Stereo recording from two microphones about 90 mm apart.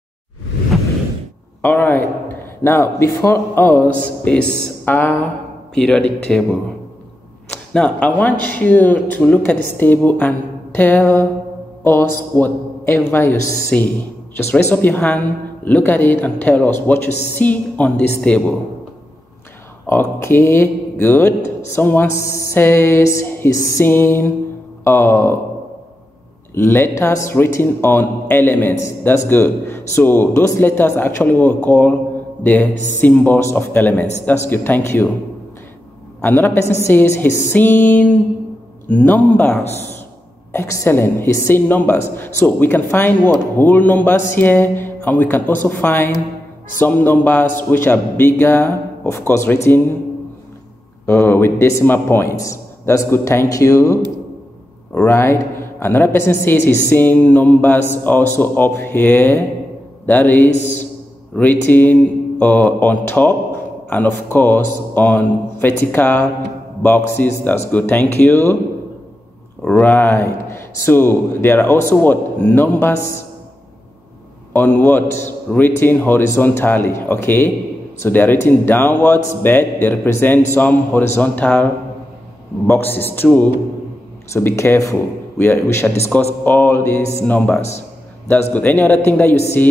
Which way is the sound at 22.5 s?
25° left (ahead or behind).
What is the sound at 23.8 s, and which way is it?
Speech, 25° left (ahead or behind).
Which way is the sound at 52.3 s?
35° left (ahead or behind).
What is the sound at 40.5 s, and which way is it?
Speech, 25° left (ahead or behind).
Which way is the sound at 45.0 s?
20° left (ahead or behind).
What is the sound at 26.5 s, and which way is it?
A man's voice, 25° left (ahead or behind).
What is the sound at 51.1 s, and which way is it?
A woman's voice, 30° left (ahead or behind).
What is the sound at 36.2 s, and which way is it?
A man's voice, 25° left (ahead or behind).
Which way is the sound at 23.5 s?
35° left (ahead or behind).